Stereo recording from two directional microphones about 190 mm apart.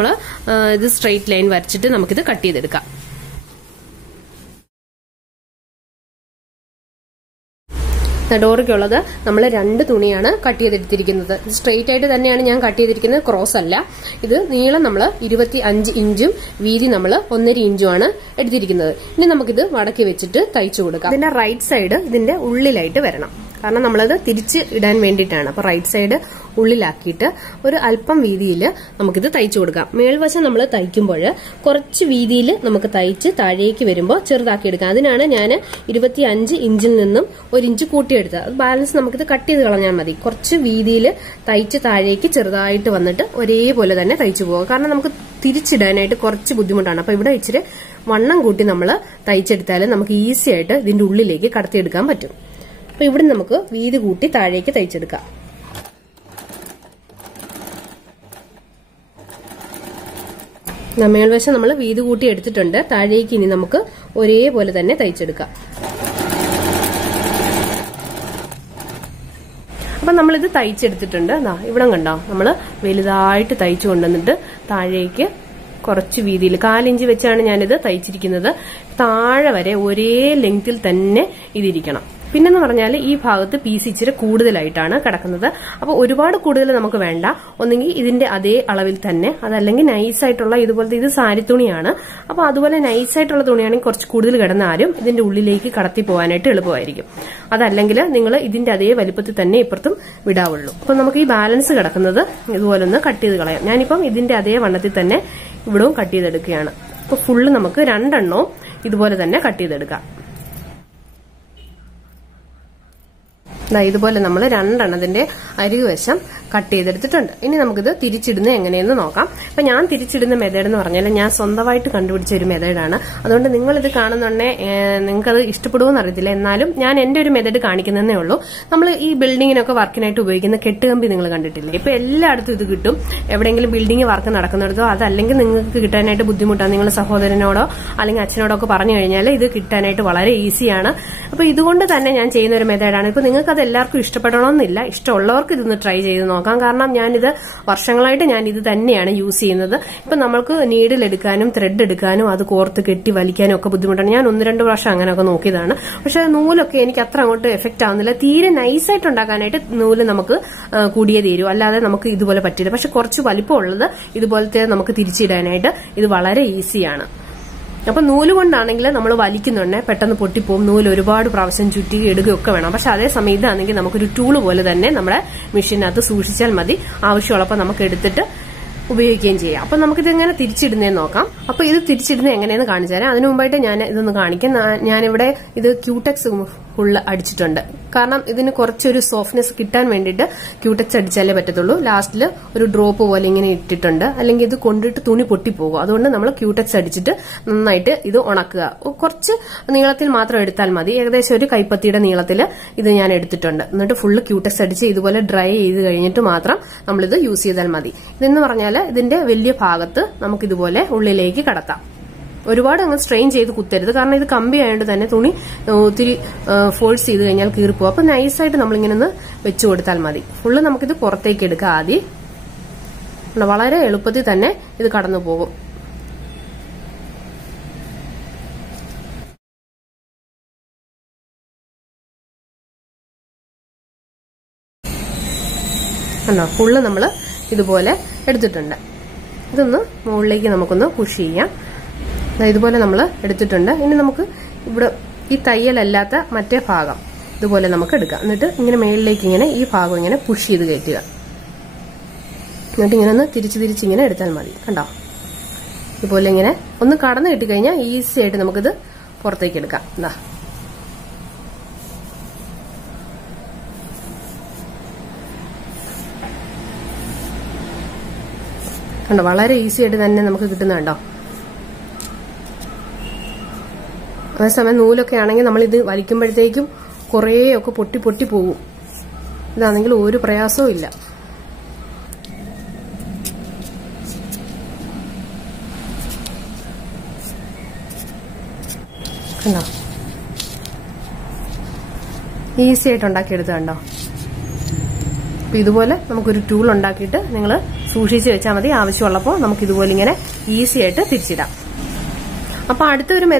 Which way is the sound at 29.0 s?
40° right (ahead or behind).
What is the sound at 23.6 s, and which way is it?
Speech, 15° right (ahead or behind).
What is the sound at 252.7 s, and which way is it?
A woman's voice, 20° right (ahead or behind).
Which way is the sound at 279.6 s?
15° right (ahead or behind).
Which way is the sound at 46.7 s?
15° right (ahead or behind).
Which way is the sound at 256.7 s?
15° right (ahead or behind).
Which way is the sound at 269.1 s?
15° right (ahead or behind).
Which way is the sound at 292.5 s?
15° right (ahead or behind).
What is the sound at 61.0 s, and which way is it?
A woman's voice, 25° right (ahead or behind).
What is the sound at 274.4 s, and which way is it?
Speech, 15° right (ahead or behind).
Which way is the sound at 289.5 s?
Centre (ahead or behind).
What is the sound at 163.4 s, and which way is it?
A woman's voice, 10° right (ahead or behind).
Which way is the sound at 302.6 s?
10° right (ahead or behind).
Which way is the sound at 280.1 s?
15° right (ahead or behind).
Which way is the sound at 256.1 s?
15° right (ahead or behind).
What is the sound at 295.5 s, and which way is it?
A woman's voice, 15° right (ahead or behind).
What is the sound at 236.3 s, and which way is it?
Speech, 15° right (ahead or behind).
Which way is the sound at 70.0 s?
10° right (ahead or behind).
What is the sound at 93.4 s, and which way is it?
A woman's voice, 10° right (ahead or behind).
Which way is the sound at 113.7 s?
15° right (ahead or behind).